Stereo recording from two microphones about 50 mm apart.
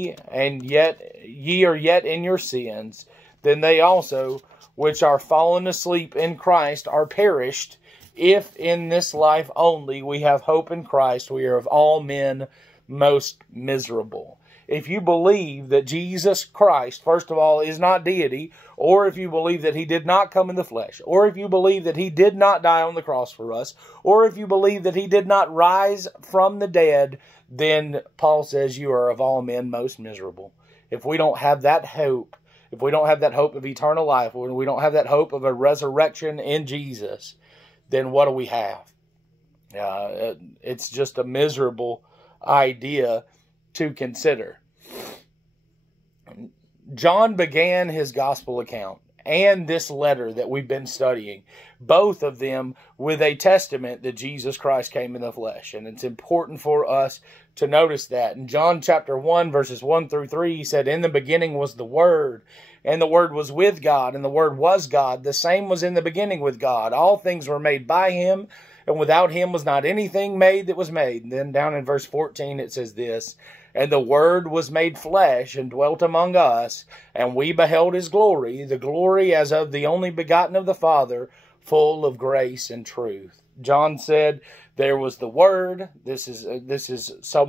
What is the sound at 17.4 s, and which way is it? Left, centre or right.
Speech, left.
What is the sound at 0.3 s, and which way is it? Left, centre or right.
Speech, left.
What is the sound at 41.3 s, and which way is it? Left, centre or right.
Speech, centre.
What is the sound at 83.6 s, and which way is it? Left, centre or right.
A man's voice, centre.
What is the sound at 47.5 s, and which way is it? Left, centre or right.
Speech, left.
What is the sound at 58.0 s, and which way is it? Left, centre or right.
Speech, right.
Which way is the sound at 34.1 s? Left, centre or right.
Left.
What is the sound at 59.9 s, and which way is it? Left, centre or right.
Speech, left.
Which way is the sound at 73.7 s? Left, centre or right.
Left.